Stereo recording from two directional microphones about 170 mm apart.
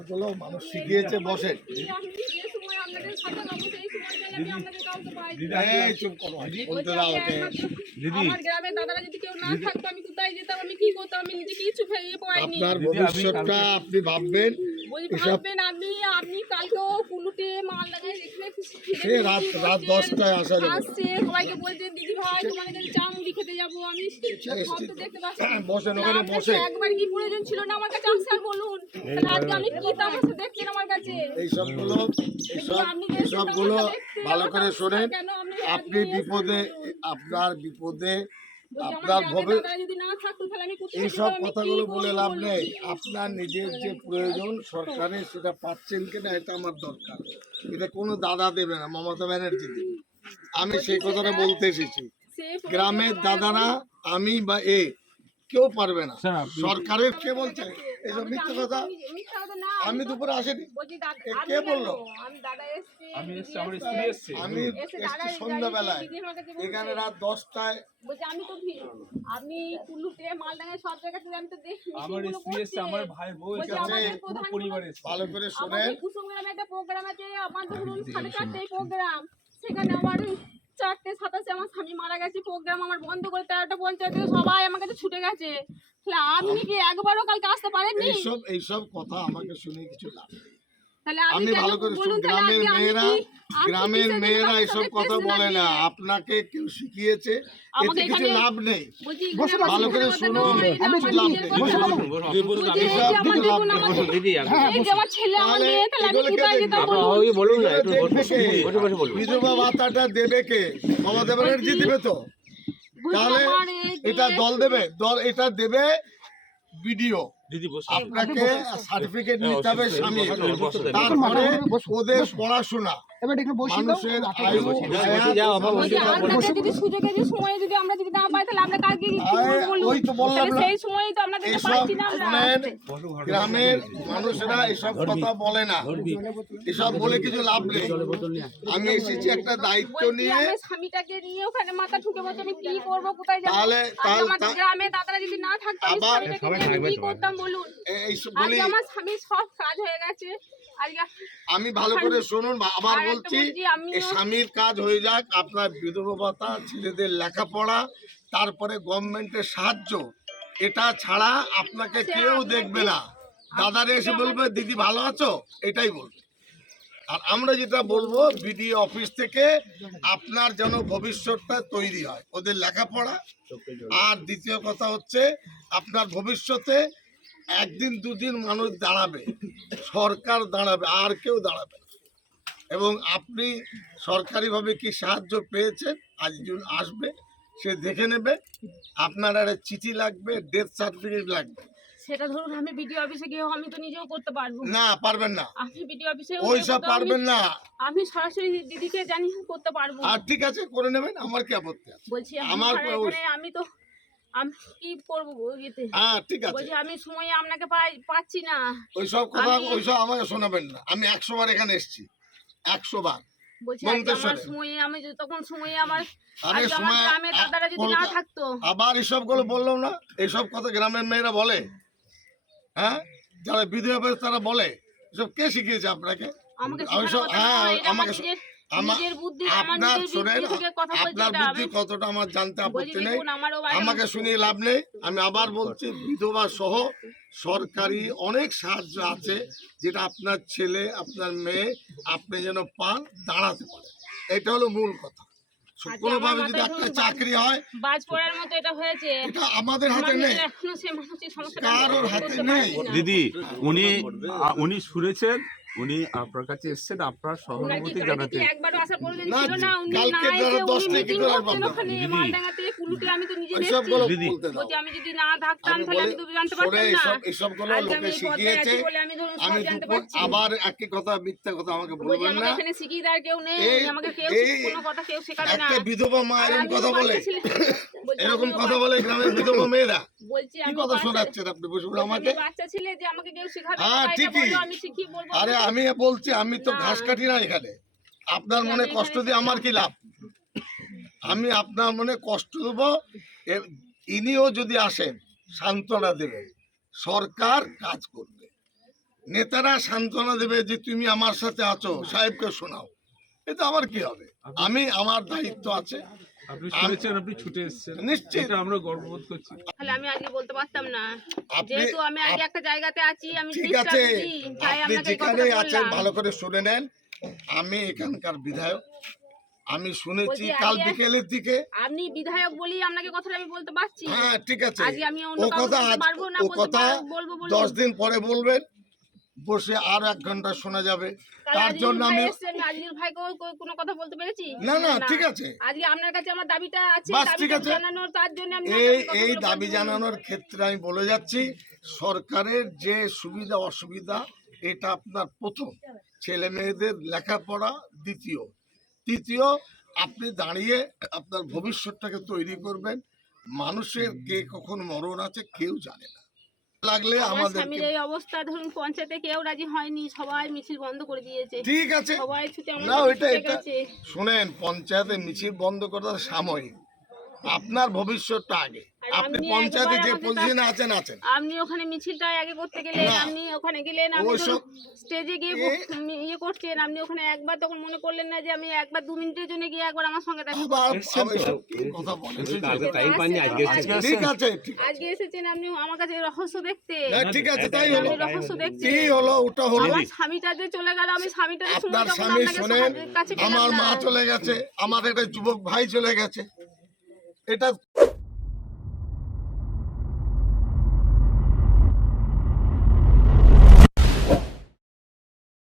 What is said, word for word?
চলো মানুষ শিখিয়েছে বসে আপনার ভবিষ্যৎটা আপনি ভাববেন আপনি কালকেও কুলুটে মাল লাগাই দেখলে রাত রাত দশটায় আসা আসছে সবাইকে বলছে দিদি ভাই তোমাদের কাছে চা মুড়ি খেতে যাবো আমি দেখতে পাচ্ছি বসেন ওখানে বসে একবার কি প্রয়োজন ছিল না আমার কাছে আসা বলুন আজকে আমি কি তামাশা দেখছেন আমার কাছে এই সবগুলো এই সবগুলো ভালো করে শোনেন আপনি বিপদে আপনার বিপদে আপনার ভবে এইসব কথাগুলো বলে লাভ নেই আপনার নিজের যে প্রয়োজন সরকারের সেটা পাচ্ছেন কিনা এটা আমার দরকার এটা কোনো দাদা দেবে না মমতা ব্যানার্জি দেবে আমি সেই কথাটা বলতে এসেছি গ্রামের দাদারা আমি বা এ কেউ পারবে না সরকারের কে বলছে এইসব মিথ্যে কথা আমি দুপুরে আসেনি কে বললো আমি এসছি সন্ধ্যাবেলায় এখানে রাত দশটায় ভালো করে শোনেন সেখানে আমার চারটে সাতাশে আমার স্বামী মারা গেছে প্রোগ্রাম আমার বন্ধ করে তেরোটা পঞ্চায়েতে সবাই আমার কাছে ছুটে গেছে আপনি কি একবারও কালকে আসতে পারেননি এইসব এইসব কথা আমাকে শুনে কিছু লাভ আমি ভালো করে গ্রামের মেয়েরা গ্রামের মেয়েরা এসব কথা বলে না আপনাকে কেউ শিখিয়েছে এতে কিছু লাভ নেই ভালো করে শুনো বিধবা ভাতাটা দেবে কে মমতা ব্যানার্জি দেবে তো তাহলে এটা দল দেবে দল এটা দেবে ভিডিও আপনাকে সার্টিফিকেট নিতে হবে স্বামী তারপরে ওদের পড়াশোনা মানুষের ওই তো বললাম গ্রামের মানুষেরা এসব কথা বলে না এসব বলে কিছু লাভ নেই আমি এসেছি একটা দায়িত্ব নিয়ে স্বামীটাকে নিয়ে ওখানে মাথা ঠুকে বসে আমি কি করবো কোথায় যাবো তাহলে গ্রামে দাদারা যদি না থাকতো কি করতাম বলুন আমার স্বামী সব কাজ হয়ে গেছে আমি ভালো করে শুনুন আবার বলছি স্বামীর কাজ হয়ে যাক আপনার বিধবা ভাতা ছেলেদের লেখাপড়া তারপরে গভর্নমেন্টের সাহায্য এটা ছাড়া আপনাকে কেউ দেখবে না দাদারা এসে বলবে দিদি ভালো আছো এটাই বলবে আর আমরা যেটা বলবো বিডিও অফিস থেকে আপনার যেন ভবিষ্যৎটা তৈরি হয় ওদের লেখাপড়া আর দ্বিতীয় কথা হচ্ছে আপনার ভবিষ্যতে একদিন দুদিন মানুষ দাঁড়াবে সরকার দাঁড়াবে আর কেউ দাঁড়াবে এবং আপনি সরকারিভাবে কি সাহায্য পেয়েছেন আজ জুন আসবে সে দেখে নেবে আপনার একটা চিঠি লাগবে ডেথ সার্টিফিকেট লাগবে সেটা ধরুন আমি বিডিও অফিসে গিয়ে আমি তো নিজেও করতে পারবো না পারবেন না আমি বিডিও অফিসে ওইসব পারবেন না আমি সরাসরি দিদিকে জানিয়ে করতে পারবো আর ঠিক আছে করে নেবেন আমার কি আপত্তি আছে বলছি আমার আমি তো আমি কি করবো এতে হ্যাঁ ঠিক আছে বলছি আমি সময় আপনাকে পাচ্ছি না ওইসব কথা ওইসব আমাকে শোনাবেন না আমি একশো বার এখানে এসেছি একশো বার বলছি আমার সময় আমি তখন সময় আমার আরে সময় গ্রামের দাদারা যদি না থাকতো আবার এসব গুলো বললাম না এসব কথা গ্রামের মেয়েরা বলে হ্যাঁ, যারা বিধবা তারা বলে সব কে শিখিয়েছে আপনাকে? আমি সব হ্যাঁ আমাকে আপনার শোনেন, আপনার বুদ্ধি কতটা আমার জানতে আপত্তি নেই, আমাকে শুনিয়ে লাভ নেই। আমি আবার বলছি, বিধবা সহ সরকারি অনেক সাহায্য আছে যেটা আপনার ছেলে আপনার মেয়ে আপনি যেন পান, দাঁড়াতে পারে, এটা হলো মূল কথা। কোনোভাবে যদি একটা চাকরি হয়, বাজ পড়ার মতো এটা হয়েছে, এটা আমাদের হাতে নেই, কারোর হাতে নেই। দিদি উনি উনি শুনেছেন, উনি আপনার কাছে এসেছেন আপনার সহানুভূতি জানাতে। একবারও আশা বললেন ছিল না, উনি না এসে উনি মিটিং করতেন ওখানে মালডাঙ্গা থেকে কুলুটে। আমি তো নিজে দেখছি, বলছি আমি যদি না থাকতাম তাহলে আমি তো জানতে পারতাম না। এসব গুলো লোকে শিখিয়েছে। আমি আবার একই কথা, মিথ্যা কথা আমাকে বলবেন না। এখানে শিখিয়ে কেউ নেই, আমাকে কেউ কোনো কথা কেউ শেখাবে না। একটা বিধবা মা এরকম কথা বলে, এরকম কথা বলে গ্রামের বিধবা মেয়েরা। বলছি আমি কথা শোনাচ্ছেন আপনি, বুঝুন আমাকে বাচ্চা ছেলে যে আমাকে কেউ শেখাবে না, এটা বলো আমি শিখি বলবো। আরে আমি বলছি, আমি তো ঘাস কাটি না এখানে, আপনার মনে কষ্ট দিয়ে আমার কি লাভ? আমি আপনার মনে কষ্ট দেবো, ইনিও যদি আসেন সান্ত্বনা দেবে, সরকার কাজ করবে, নেতারা সান্ত্বনা দেবে যে তুমি আমার সাথে আছো, সাহেবকে শোনাও, এটা আমার কি হবে? আমি আমার দায়িত্ব আছে। আপনি ছুটে এসেছেন, নিশ্চয়ই আমরা গর্ববোধ করছি। তাহলে আমি আজকে বলতে পারতাম না, যেহেতু আমি আজকে একটা জায়গাতে আছি। আমি ঠিক আছে, আপনি যেখানে আছেন ভালো করে শুনে নেন। আমি এখানকার বিধায়ক, আমি শুনেছি কাল বিকেলের দিকে আপনি বিধায়ক বলি আপনাকে কথাটা আমি বলতে পারছি। হ্যাঁ ঠিক আছে, ও কথা ও কথা দশ দিন পরে বলবেন, বসে আর এক ঘন্টা শোনা যাবে। তার জন্য আমি আজিজুল ভাইকে কোনো কথা বলতে পেরেছি না। না ঠিক আছে, আজকে আপনার কাছে আমার দাবিটা আছে, দাবিটা জানানোর, তার জন্য আমি এই এই দাবি জানানোর ক্ষেত্রে আমি বলে যাচ্ছি, সরকারের যে সুবিধা অসুবিধা, এটা আপনার প্রথম ছেলে মেয়েদের লেখাপড়া, দ্বিতীয় তৃতীয় আপনি দাঁড়িয়ে আপনার ভবিষ্যৎটাকে তৈরি করবেন। মানুষের কে কখন মরণ আছে কেউ জানে না। লাগলে আমাদের এই অবস্থা, ধরুন পঞ্চায়েতে কেউ রাজি হয়নি, সবাই মিছিল বন্ধ করে দিয়েছে। ঠিক আছে, সবাই ছুটে না, এটা এটা শুনেন, পঞ্চায়েতে মিছিল বন্ধ করা সাময়িক, আপনার ভবিষ্যৎটা আগে। আপনি পঞ্চায়েতে যে পজিশনে আছেন আছেন, আপনি ওখানে মিছিলটা আগে করতে গেলেন, আপনি ওখানে গেলেন, আপনি স্টেজে গিয়ে ইয়ে করছেন, আপনি ওখানে একবার তখন মনে করলেন না যে আমি একবার দু মিনিটের জন্য গিয়ে একবার আমার সঙ্গে দেখা কথা বলেন। ঠিক আছে, আজকে এসেছেন আপনি আমার কাছে রহস্য দেখতে। ঠিক আছে, তাই হলো, রহস্য দেখতে কি হলো, ওটা হলো আমার স্বামীটা যে চলে গেল, আমি স্বামীটা আপনার স্বামী শুনেন, আমার মা চলে গেছে, আমার একটা যুবক ভাই চলে গেছে, এটা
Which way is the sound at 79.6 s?
10° right (ahead or behind).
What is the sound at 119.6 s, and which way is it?
Speech, 10° left (ahead or behind).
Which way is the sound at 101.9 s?
40° right (ahead or behind).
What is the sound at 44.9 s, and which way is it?
Speech, 30° right (ahead or behind).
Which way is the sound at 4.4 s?
Centre (ahead or behind).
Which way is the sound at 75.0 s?
5° left (ahead or behind).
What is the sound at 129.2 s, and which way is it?
Speech, 35° left (ahead or behind).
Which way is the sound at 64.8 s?
15° right (ahead or behind).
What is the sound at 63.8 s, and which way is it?
Speech, 10° left (ahead or behind).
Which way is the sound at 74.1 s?
15° right (ahead or behind).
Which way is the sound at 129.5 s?
15° left (ahead or behind).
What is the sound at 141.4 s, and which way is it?
A woman's voice, 25° left (ahead or behind).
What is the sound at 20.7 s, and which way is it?
A woman's voice, 15° left (ahead or behind).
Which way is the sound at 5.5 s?
55° right (ahead or behind).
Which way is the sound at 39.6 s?
70° left (ahead or behind).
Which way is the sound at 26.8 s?
15° left (ahead or behind).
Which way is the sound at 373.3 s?
20° left (ahead or behind).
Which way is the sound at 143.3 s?
5° left (ahead or behind).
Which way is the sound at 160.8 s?
5° right (ahead or behind).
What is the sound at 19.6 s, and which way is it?
Speech, 60° right (ahead or behind).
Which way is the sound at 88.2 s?
40° left (ahead or behind).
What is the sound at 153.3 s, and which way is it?
A woman's voice, 10° left (ahead or behind).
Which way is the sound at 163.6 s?
10° right (ahead or behind).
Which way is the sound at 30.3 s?
10° left (ahead or behind).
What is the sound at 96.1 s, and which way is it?
Speech, 35° left (ahead or behind).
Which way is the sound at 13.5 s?
65° right (ahead or behind).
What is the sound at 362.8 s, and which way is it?
A woman's voice, 5° right (ahead or behind).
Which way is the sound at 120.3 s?
35° right (ahead or behind).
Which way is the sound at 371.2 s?
10° left (ahead or behind).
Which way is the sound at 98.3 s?
35° left (ahead or behind).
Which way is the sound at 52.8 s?
10° right (ahead or behind).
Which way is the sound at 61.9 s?
15° right (ahead or behind).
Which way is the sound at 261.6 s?
15° left (ahead or behind).